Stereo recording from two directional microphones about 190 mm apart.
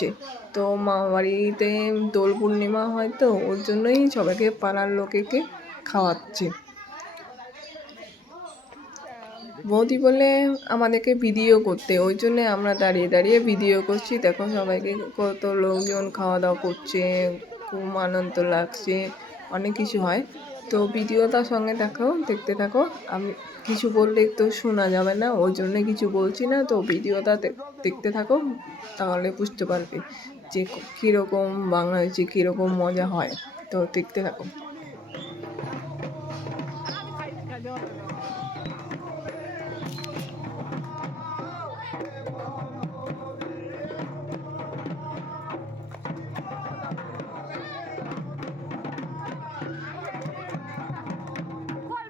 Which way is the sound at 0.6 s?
10° left (ahead or behind).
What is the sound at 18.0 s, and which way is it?
A woman's voice, 20° left (ahead or behind).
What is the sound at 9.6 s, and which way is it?
Speech, 20° left (ahead or behind).